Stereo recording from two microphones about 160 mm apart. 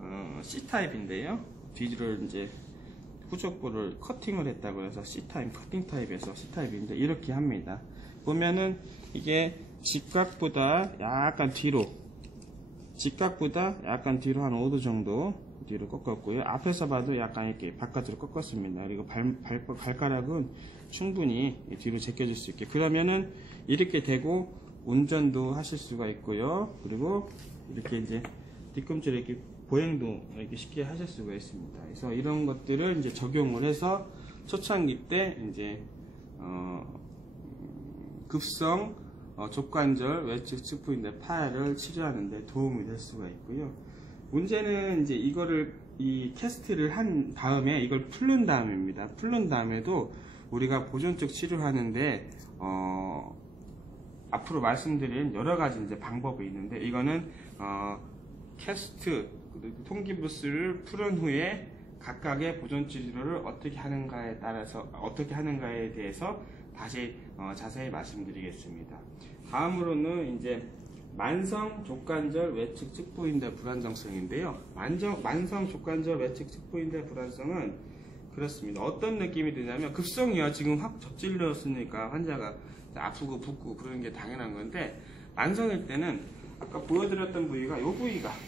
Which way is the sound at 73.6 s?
25° right (ahead or behind).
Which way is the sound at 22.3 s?
40° right (ahead or behind).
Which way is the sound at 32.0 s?
15° right (ahead or behind).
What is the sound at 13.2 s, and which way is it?
A man's voice, 25° right (ahead or behind).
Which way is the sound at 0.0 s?
Centre (ahead or behind).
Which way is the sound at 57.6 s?
10° right (ahead or behind).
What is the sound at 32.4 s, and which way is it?
A man's voice, 35° right (ahead or behind).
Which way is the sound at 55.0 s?
Centre (ahead or behind).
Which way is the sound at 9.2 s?
40° right (ahead or behind).